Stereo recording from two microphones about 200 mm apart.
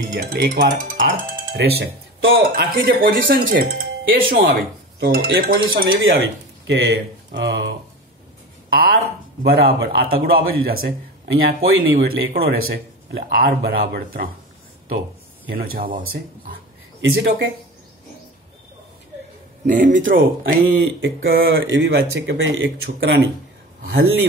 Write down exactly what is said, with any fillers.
ગયા એટલે એક વાર આર રહેશે. તો આખી જે પોઝિશન છે એ શું આવી? તો એ પોઝિશન એવી આવી કે આર બરાબર આ તગડો આ બાજુ જશે, અહીંયા કોઈ નહીં હોય એટલે એકડો રહેશે એટલે આર બરાબર ત્રણ. તો એનો જવાબ આવશે આ. Is it okay? ને મિત્રો અહીં એક એવી વાત છે કે ભાઈ એક છોકરાની હાલની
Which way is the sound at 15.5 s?
50° right (ahead or behind).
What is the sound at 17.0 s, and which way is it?
Speech, 60° right (ahead or behind).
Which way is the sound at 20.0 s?
75° right (ahead or behind).